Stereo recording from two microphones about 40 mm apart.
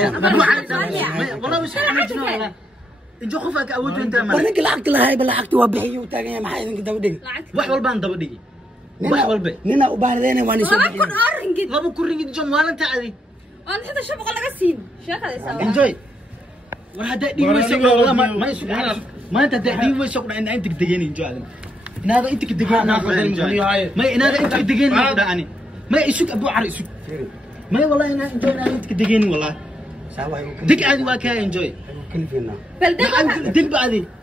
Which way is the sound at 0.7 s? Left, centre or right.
Right.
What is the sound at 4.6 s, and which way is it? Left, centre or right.
A man's voice, right.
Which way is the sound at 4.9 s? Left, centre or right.
Right.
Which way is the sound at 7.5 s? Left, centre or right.
Centre.